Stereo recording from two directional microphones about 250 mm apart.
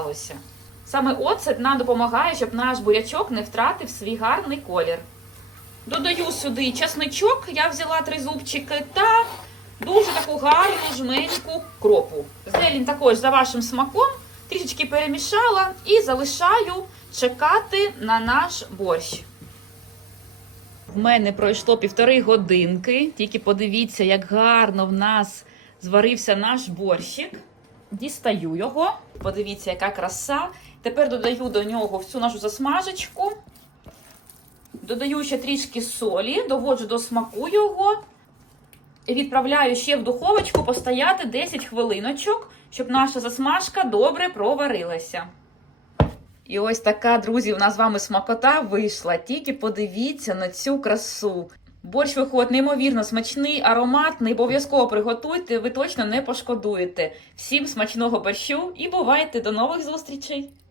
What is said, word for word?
Саме оцет нам допомагає, щоб наш бурячок не втратив свій гарний колір. Додаю сюди чесничок, я взяла три зубчики, та дуже таку гарну жменьку кропу. Зелень також за вашим смаком, трішечки перемішала і залишаю чекати на наш борщ. В мене пройшло півтори годинки, тільки подивіться, як гарно в нас зварився наш борщик. Дістаю його, подивіться, яка краса. Тепер додаю до нього всю нашу засмажечку. Додаю ще трішки солі, доводжу до смаку його. І відправляю ще в духовочку постояти десять хвилиночок, щоб наша засмажка добре проварилася. І ось така, друзі, у нас з вами смакота вийшла. Тільки подивіться на цю красу. Борщ виходить неймовірно смачний, ароматний. Обов'язково приготуйте, ви точно не пошкодуєте. Всім смачного борщу і бувайте! До нових зустрічей!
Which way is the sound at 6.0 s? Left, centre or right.
Centre.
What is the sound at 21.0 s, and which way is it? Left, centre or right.
Speech, right.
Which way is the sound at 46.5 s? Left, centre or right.
Centre.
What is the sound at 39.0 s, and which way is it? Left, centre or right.
A woman's voice, centre.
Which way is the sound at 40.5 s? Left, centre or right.
Centre.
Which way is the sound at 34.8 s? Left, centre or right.
Centre.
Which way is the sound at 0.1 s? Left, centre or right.
Centre.